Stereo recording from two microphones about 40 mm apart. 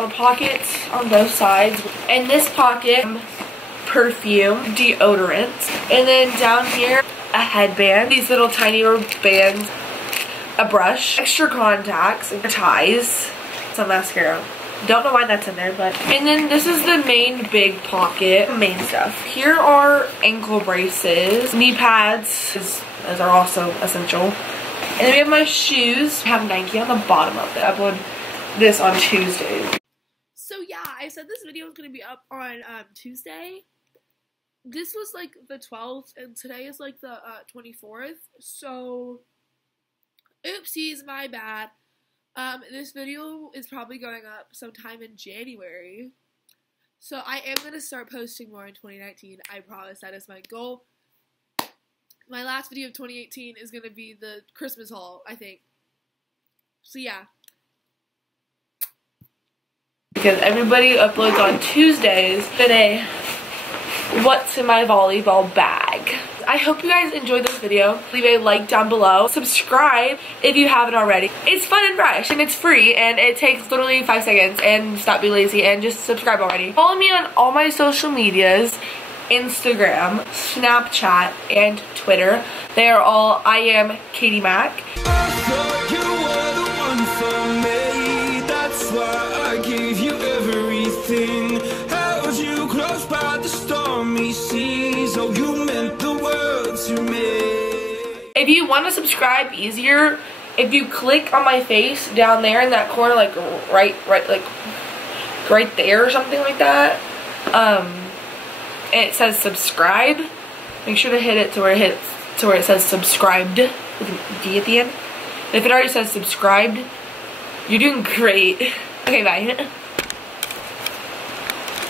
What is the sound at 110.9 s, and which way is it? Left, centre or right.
Speech, centre.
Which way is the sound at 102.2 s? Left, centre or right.
Centre.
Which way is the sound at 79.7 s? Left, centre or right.
Centre.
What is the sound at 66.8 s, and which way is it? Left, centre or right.
A woman's voice, centre.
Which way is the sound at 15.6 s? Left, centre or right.
Left.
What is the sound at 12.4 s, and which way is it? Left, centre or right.
Speech, left.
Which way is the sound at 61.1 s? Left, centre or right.
Centre.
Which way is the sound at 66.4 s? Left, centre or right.
Centre.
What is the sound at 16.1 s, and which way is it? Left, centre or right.
Speech, centre.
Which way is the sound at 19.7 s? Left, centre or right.
Centre.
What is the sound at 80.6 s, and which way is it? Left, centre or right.
Speech, centre.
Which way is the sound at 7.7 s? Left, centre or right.
Left.